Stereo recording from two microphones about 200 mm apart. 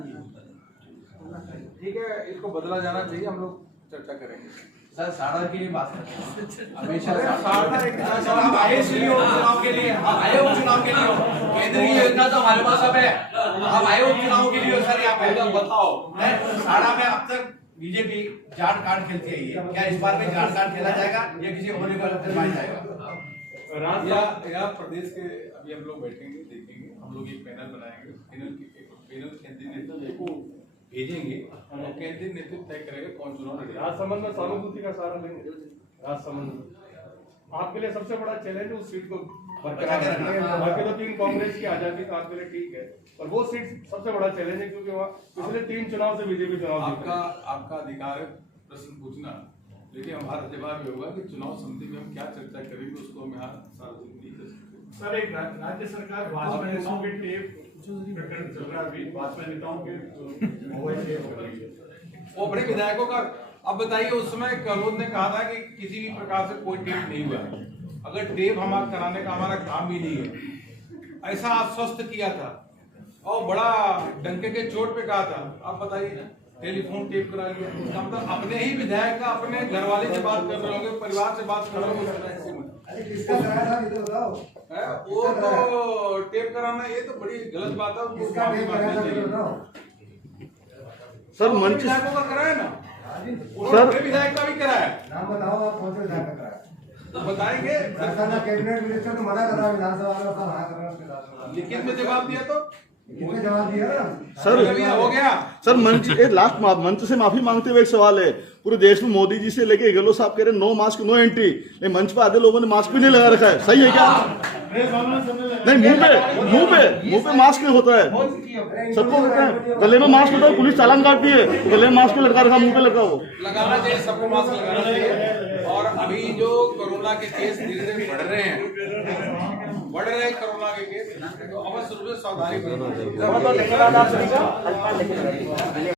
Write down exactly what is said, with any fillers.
ठीक है, इसको बदला जाना चाहिए, हम लोग चर्चा करेंगे। सर साड़ा की बात करते हैं हमेशा, साड़ा एक आयोग चुनाव के लिए आयोग चुनाव के लिए केंद्रीय योजना तो हमारे पास अब है, अब आयोग चुनाव के लिए सर यहाँ पे बताओ साड़ा में अब तक बीजेपी जाट कार्ड खेलती है, क्या इस बार में जाट कार्ड खेला जाएगा या किसी और को खेलवाया जाएगा? या, या प्रदेश के अभी हम लोग बैठेंगे, देखेंगे, हम लोग एक पैनल बनाएंगे, पैनल की पैनल केंद्रीय नेतृत्व को भेजेंगे और केंद्रीय नेतृत्व तय करेगा कौन चुनाव लड़ेगा। राजसमंद में सहानुभूति का सहारा लेंगे। राजसमंद आपके लिए सबसे बड़ा चैलेंज उस सीट को बरकरार रखना है। बाकी तो तीन कांग्रेस की आजादी तो आपके लिए ठीक है, पर वो सीट सबसे बड़ा चैलेंज है क्योंकि वहाँ पिछले तीन चुनाव से बीजेपी चुनाव आपका आपका अधिकार है प्रश्न पूछना, लेकिन हमारा जवाब ये होगा कि चुनाव समिति में हम क्या चर्चा करेंगे उसको हम यहाँ सार्वजनिक नहीं कर सकते। सर एक राज्य सरकार भाजपा नेताओं के टेप प्रकरण चल रहा है, अभी भाजपा नेताओं के वो बड़े विधायकों का, अब बताइए उस समय गहलोत ने कहा था कि किसी भी प्रकार से कोई टेप नहीं हुआ है, अगर टेप हमारा कराने का हमारा काम भी नहीं है ऐसा आश्वस्त किया था और बड़ा डंके के चोट पे कहा था। अब बताइए टेलीफोन टेप करा लिया, इसका मतलब अपने ही विधायक का अपने घर वाले से बात कर रहे होंगे, परिवार से बात कर रहे होंगे, वो तो टेप कराना ये तो बड़ी गलत बात है। सर मंच विधायकों का कराया ना, सर विधायक का भी कराया, नाम बताओ आप कौन से विधायक का कराया बताएंगे। कैबिनेट मिनिस्टर तो मना कर रहा है, विधानसभा में मना कर रहा है, लिखित में जवाब दिया तो जवाब दिया ना सर, हो गया सर। मंच लास्ट मंच से माफी मांगते हुए एक सवाल है, पूरे देश में मोदी जी से लेके गहलोत साहब कह रहे नो मास्क नो एंट्री, लेकिन मंच पे आधे लोगों ने मास्क भी नहीं लगा रखा है, सही है क्या? नहीं, मुंह पे मुंह पे मुंह पे मास्क नहीं होता है, सबको गले में मास्क होता है, पुलिस चालान काटती है, गले में मास्क लटका रखा, मुंह पे लटका, वो लगाना चाहिए, सबको मास्क लगाना चाहिए। और अभी जो कोरोना के केस धीरे धीरे बढ़ रहे हैं बढ़ रहे हैं कोरोना के केस, तो अवश्य रूप से सावधानी बरतना चाहिए।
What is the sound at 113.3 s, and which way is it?
A man's voice, 20° left (ahead or behind).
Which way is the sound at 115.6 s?
25° left (ahead or behind).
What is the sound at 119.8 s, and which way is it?
A man's voice, 25° left (ahead or behind).